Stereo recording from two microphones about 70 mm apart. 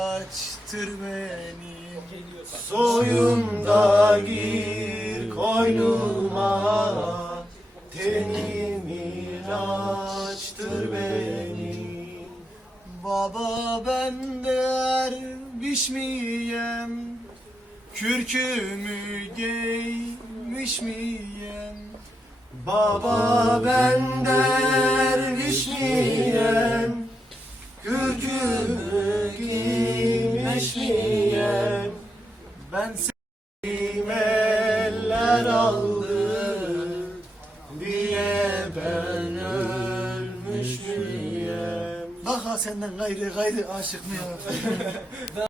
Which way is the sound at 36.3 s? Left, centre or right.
Centre.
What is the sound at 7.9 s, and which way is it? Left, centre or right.
Music, centre.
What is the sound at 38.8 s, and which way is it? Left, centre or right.
Chant, centre.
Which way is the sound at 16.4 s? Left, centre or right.
Centre.